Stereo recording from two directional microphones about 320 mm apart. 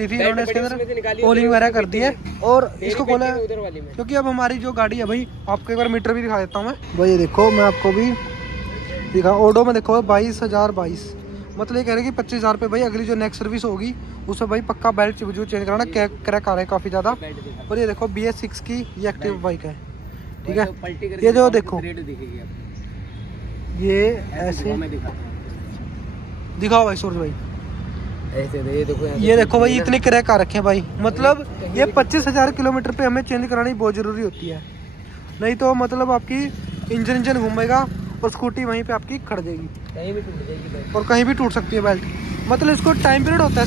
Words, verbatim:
फिर इन्होंने इसके अंदर ओलिंग वगैरह कर दी है और इसको खोला है क्योंकि अब हमारी जो गाड़ी है भाई, आपको एक बार मीटर भी दिखा देता हूँ मैं भाई। ये देखो मैं आपको भी दिखा, ऑडो में देखो बाईस हज़ार बाईस, मतलब ये कह रहे हैं कि पच्चीस हज़ार पे भाई अगली जो नेक्स्ट सर्विस होगी उसमें भाई पक्का बेल्ट जो चेंज कराना, क्रैक आ रहे हैं काफ़ी ज़्यादा। और ये देखो बी एस सिक्स की ये एक्टिव बाइक है, ठीक है। ये जो देखो ये ऐसे दिखाओ भाई सूरज भाई, ऐसे ये देखो ये देखो भाई इतने क्रैक आ रखे हैं भाई, मतलब ये पच्चीस हज़ार किलोमीटर पे हमें चेंज करानी बहुत ज़रूरी होती है, नहीं तो मतलब आपकी इंजन इंजन घूमेगा और स्कूटी वहीं पे आपकी खड़ जाएगी, कहीं भी टूट जाएगी और कहीं भी टूट सकती है बेल्ट। मतलब इसको टाइम पीरियड होता है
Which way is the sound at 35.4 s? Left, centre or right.
Centre.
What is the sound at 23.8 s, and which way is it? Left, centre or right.
Speech, centre.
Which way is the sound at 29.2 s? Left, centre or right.
Centre.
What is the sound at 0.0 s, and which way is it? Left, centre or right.
Speech, centre.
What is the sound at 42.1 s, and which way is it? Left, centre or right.
Boat, left.